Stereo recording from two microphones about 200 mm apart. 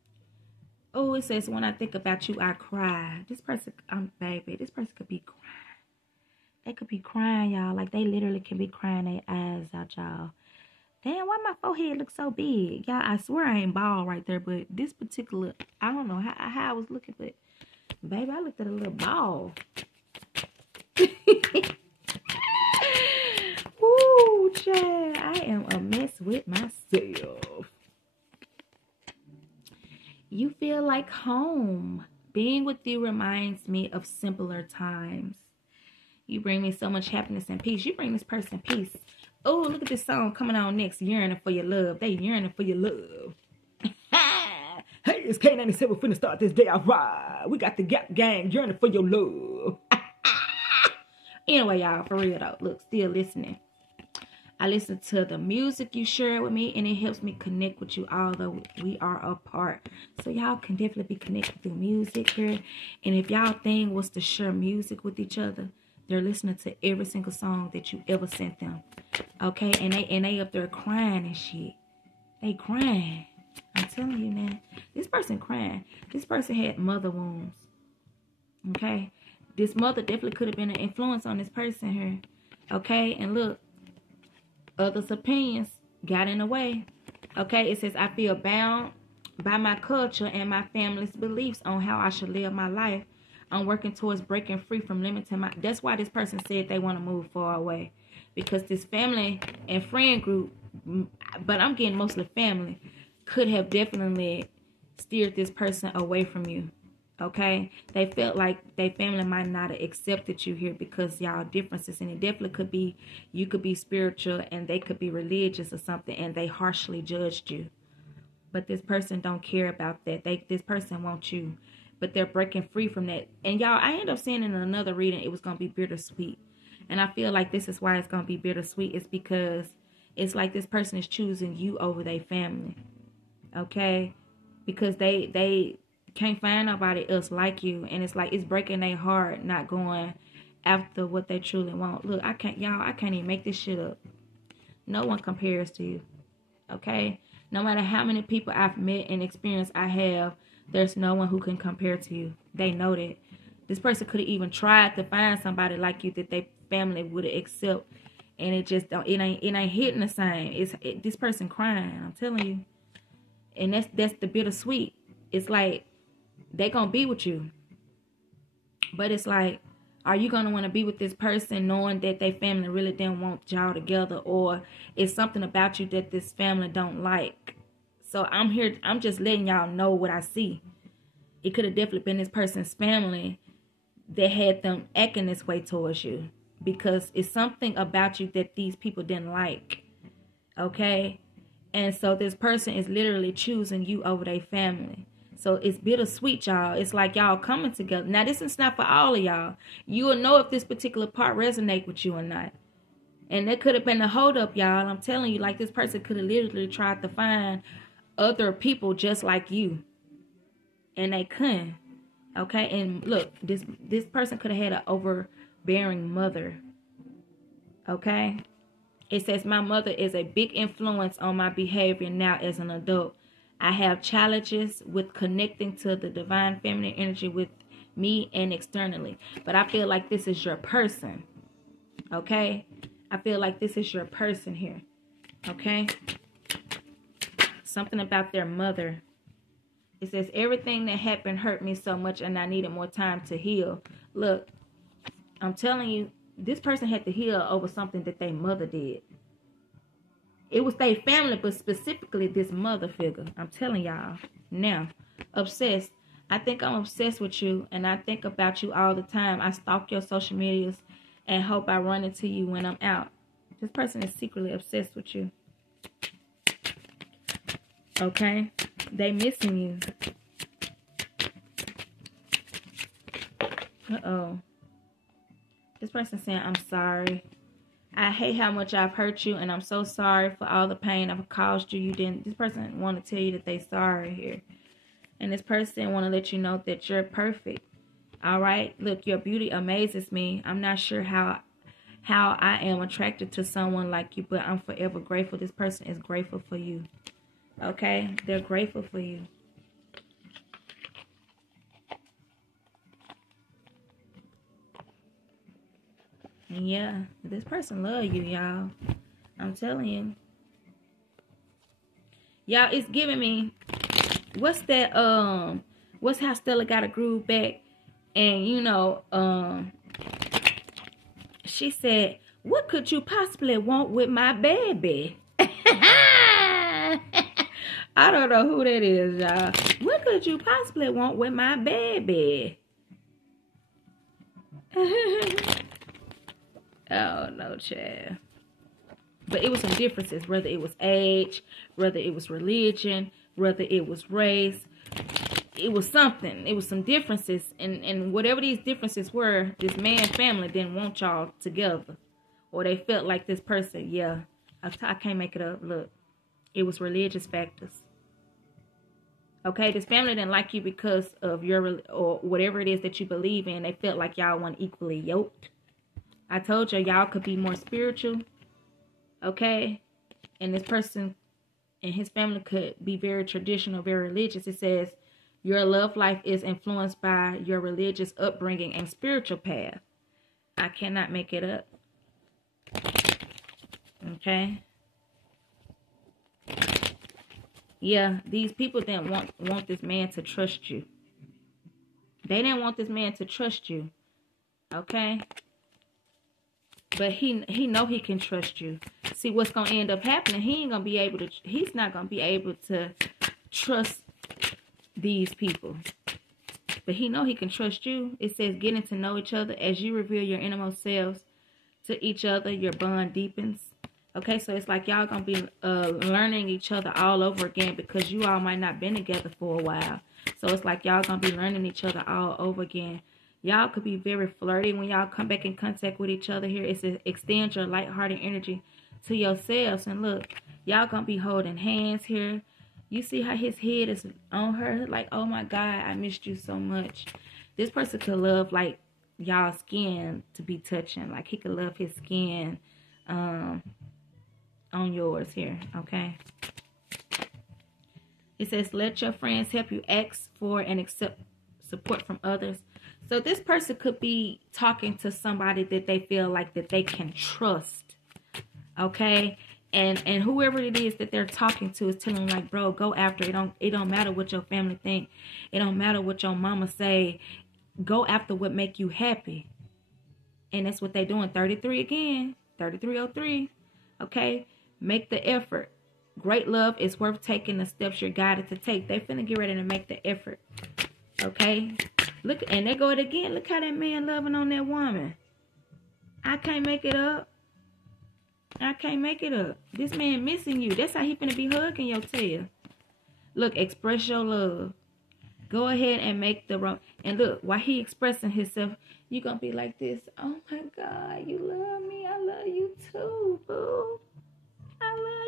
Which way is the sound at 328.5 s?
15° left (ahead or behind).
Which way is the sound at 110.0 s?
10° left (ahead or behind).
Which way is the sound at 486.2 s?
10° left (ahead or behind).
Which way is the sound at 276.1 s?
25° left (ahead or behind).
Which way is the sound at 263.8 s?
10° left (ahead or behind).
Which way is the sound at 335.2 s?
30° right (ahead or behind).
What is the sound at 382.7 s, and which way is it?
Shuffling cards, 30° right (ahead or behind).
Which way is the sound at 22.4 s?
10° left (ahead or behind).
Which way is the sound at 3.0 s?
15° left (ahead or behind).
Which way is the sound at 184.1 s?
10° left (ahead or behind).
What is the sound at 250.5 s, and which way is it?
A woman's voice, 15° left (ahead or behind).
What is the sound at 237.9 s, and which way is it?
A woman's voice, 10° left (ahead or behind).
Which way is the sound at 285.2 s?
10° left (ahead or behind).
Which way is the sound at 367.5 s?
15° left (ahead or behind).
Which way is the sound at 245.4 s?
15° left (ahead or behind).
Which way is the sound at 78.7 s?
15° left (ahead or behind).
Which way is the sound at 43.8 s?
10° left (ahead or behind).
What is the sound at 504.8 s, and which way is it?
Roaring cats, 10° left (ahead or behind).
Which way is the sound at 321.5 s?
10° left (ahead or behind).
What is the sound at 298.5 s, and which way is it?
Speech, 20° left (ahead or behind).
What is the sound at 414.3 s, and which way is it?
Speech, 10° left (ahead or behind).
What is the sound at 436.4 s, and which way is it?
Speech, 15° left (ahead or behind).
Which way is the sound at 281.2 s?
25° left (ahead or behind).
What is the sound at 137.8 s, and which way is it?
A woman's voice, 10° left (ahead or behind).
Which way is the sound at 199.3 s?
30° left (ahead or behind).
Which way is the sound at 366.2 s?
10° left (ahead or behind).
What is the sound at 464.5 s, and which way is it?
Speech, 10° left (ahead or behind).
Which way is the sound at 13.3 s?
15° left (ahead or behind).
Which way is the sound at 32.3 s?
15° left (ahead or behind).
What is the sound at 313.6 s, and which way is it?
Shuffling cards, 25° right (ahead or behind).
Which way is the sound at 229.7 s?
15° left (ahead or behind).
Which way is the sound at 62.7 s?
15° left (ahead or behind).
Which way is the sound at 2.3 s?
25° left (ahead or behind).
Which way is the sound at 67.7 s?
15° left (ahead or behind).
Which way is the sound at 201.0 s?
25° left (ahead or behind).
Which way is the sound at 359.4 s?
15° left (ahead or behind).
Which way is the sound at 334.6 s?
10° left (ahead or behind).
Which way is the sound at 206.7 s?
15° left (ahead or behind).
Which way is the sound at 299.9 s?
5° right (ahead or behind).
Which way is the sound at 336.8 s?
10° left (ahead or behind).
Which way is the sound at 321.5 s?
10° left (ahead or behind).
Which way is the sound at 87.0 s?
10° right (ahead or behind).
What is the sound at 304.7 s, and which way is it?
Music, 10° right (ahead or behind).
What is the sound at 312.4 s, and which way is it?
Speech, 10° left (ahead or behind).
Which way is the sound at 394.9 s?
15° left (ahead or behind).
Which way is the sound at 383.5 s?
25° right (ahead or behind).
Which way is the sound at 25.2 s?
20° left (ahead or behind).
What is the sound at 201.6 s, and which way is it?
Speech, 15° left (ahead or behind).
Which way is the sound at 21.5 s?
Centre (ahead or behind).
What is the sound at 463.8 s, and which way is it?
Speech, 25° left (ahead or behind).